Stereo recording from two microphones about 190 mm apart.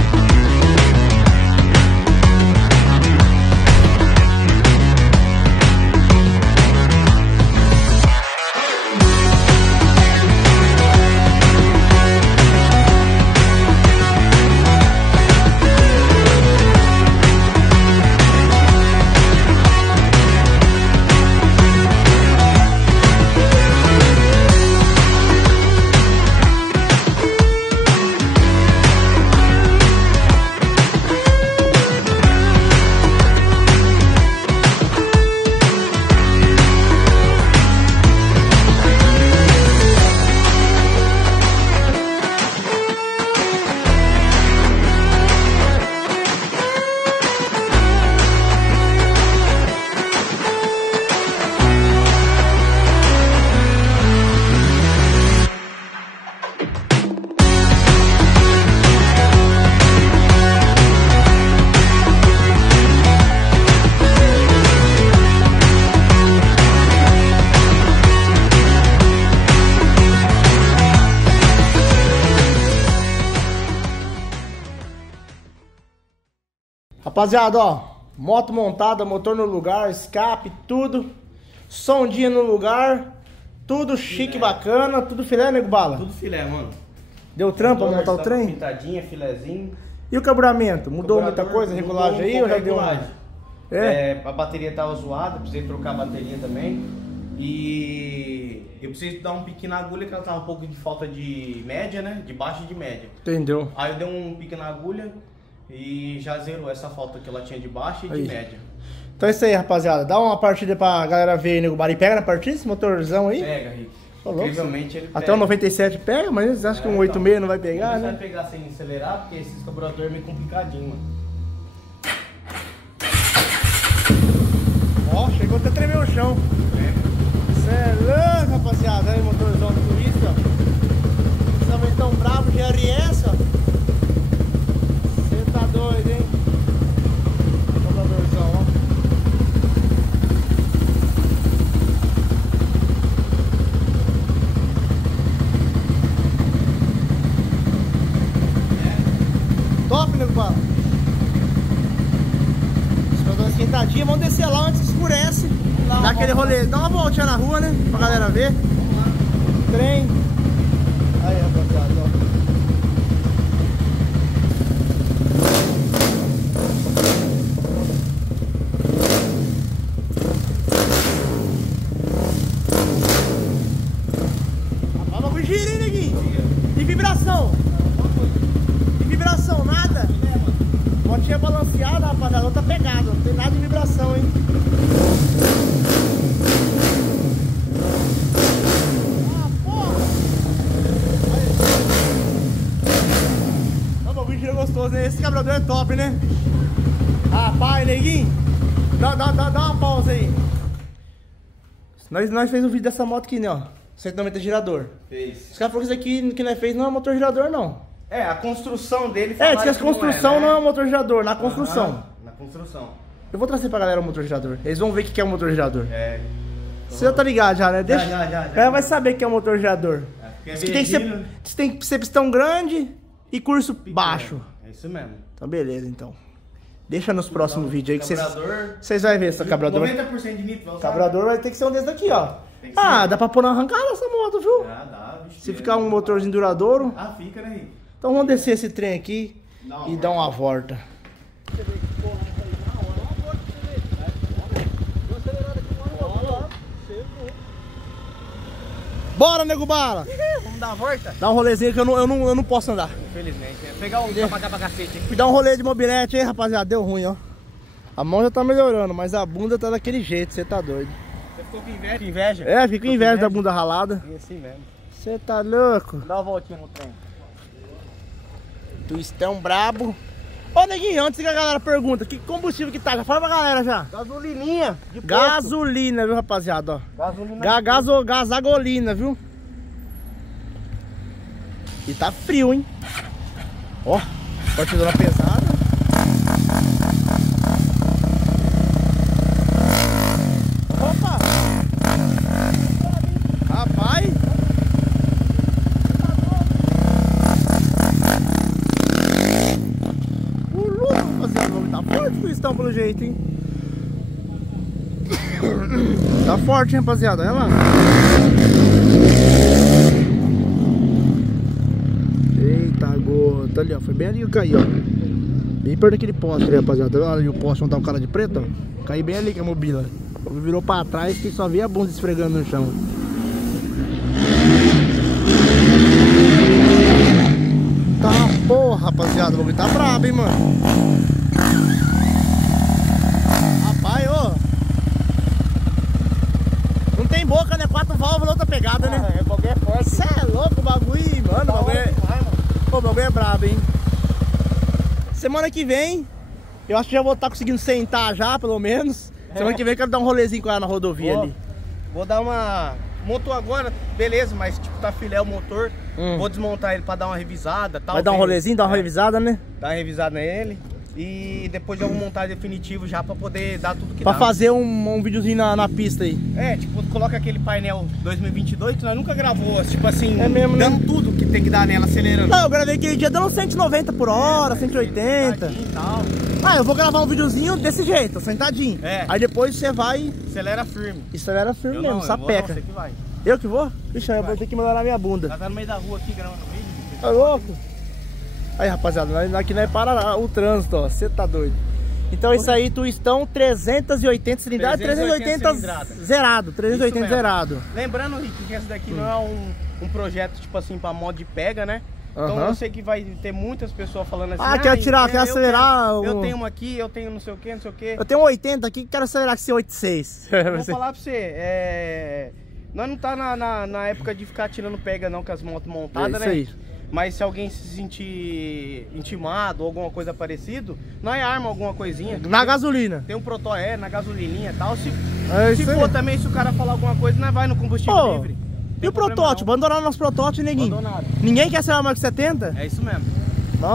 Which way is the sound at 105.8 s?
Centre (ahead or behind).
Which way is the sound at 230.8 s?
15° left (ahead or behind).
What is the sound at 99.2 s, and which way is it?
Speech, 70° left (ahead or behind).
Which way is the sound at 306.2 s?
Centre (ahead or behind).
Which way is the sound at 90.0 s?
15° left (ahead or behind).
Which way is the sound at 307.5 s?
5° right (ahead or behind).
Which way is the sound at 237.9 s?
10° right (ahead or behind).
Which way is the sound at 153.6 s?
5° left (ahead or behind).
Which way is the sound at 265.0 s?
25° left (ahead or behind).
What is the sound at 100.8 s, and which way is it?
Speech, 10° left (ahead or behind).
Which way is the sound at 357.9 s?
10° left (ahead or behind).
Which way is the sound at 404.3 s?
15° left (ahead or behind).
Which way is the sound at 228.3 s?
Centre (ahead or behind).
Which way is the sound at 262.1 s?
5° right (ahead or behind).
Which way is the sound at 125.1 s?
5° left (ahead or behind).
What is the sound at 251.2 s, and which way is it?
Speech, 15° left (ahead or behind).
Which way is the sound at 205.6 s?
Centre (ahead or behind).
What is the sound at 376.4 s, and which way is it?
Speech, 20° left (ahead or behind).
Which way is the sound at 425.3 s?
5° left (ahead or behind).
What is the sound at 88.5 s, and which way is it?
A man's voice, 5° right (ahead or behind).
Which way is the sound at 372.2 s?
5° left (ahead or behind).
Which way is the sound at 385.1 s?
5° left (ahead or behind).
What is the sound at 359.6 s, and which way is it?
Speech, 5° right (ahead or behind).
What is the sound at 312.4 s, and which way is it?
Vehicle, 10° left (ahead or behind).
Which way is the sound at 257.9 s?
5° right (ahead or behind).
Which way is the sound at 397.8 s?
5° right (ahead or behind).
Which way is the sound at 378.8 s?
Centre (ahead or behind).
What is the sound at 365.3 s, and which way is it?
Speech, 5° right (ahead or behind).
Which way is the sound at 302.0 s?
10° left (ahead or behind).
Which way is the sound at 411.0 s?
5° left (ahead or behind).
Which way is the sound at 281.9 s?
Centre (ahead or behind).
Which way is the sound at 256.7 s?
20° right (ahead or behind).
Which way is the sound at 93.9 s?
Centre (ahead or behind).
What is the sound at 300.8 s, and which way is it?
Roaring cats, centre (ahead or behind).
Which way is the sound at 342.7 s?
15° left (ahead or behind).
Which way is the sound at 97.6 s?
45° left (ahead or behind).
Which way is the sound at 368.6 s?
25° left (ahead or behind).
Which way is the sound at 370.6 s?
65° left (ahead or behind).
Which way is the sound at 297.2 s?
15° left (ahead or behind).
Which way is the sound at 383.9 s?
15° left (ahead or behind).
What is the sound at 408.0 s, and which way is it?
Speech, 15° left (ahead or behind).